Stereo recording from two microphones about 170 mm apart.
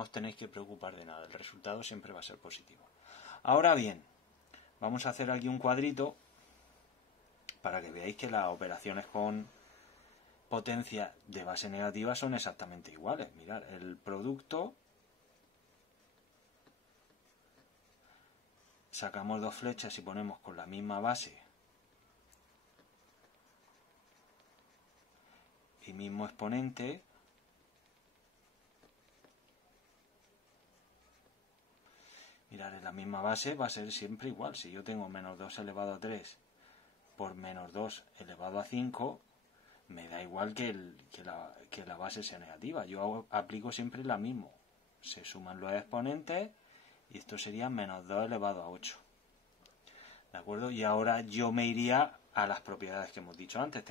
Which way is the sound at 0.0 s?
30° left (ahead or behind).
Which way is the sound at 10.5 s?
35° left (ahead or behind).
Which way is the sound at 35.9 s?
35° left (ahead or behind).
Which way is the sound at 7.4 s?
45° left (ahead or behind).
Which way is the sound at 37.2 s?
35° left (ahead or behind).